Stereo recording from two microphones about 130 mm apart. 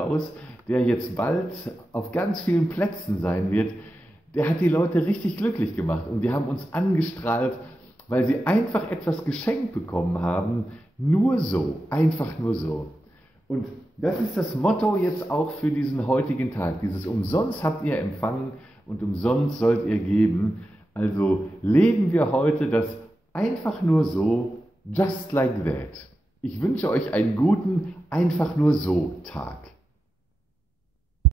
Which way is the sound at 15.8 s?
10° left (ahead or behind).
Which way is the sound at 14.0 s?
5° left (ahead or behind).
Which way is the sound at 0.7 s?
10° left (ahead or behind).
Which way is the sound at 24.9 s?
15° left (ahead or behind).